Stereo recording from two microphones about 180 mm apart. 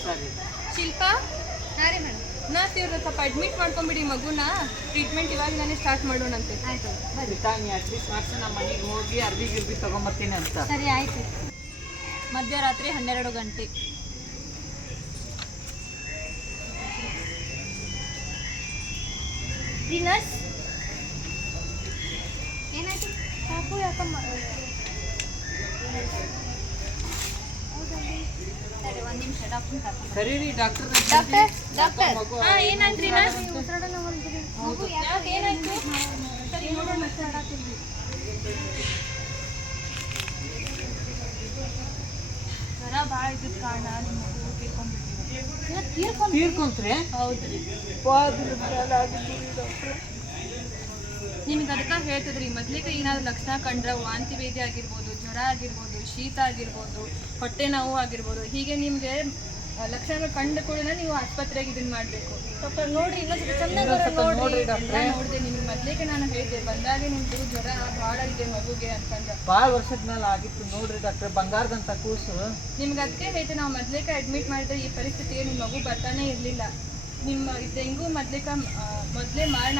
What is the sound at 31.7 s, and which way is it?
Speech, 40° right (ahead or behind).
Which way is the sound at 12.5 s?
20° right (ahead or behind).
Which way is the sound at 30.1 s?
5° left (ahead or behind).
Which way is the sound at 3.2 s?
20° right (ahead or behind).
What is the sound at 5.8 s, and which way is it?
Speech, 20° right (ahead or behind).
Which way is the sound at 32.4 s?
60° right (ahead or behind).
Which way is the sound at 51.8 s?
Centre (ahead or behind).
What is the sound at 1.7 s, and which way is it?
Speech, 50° right (ahead or behind).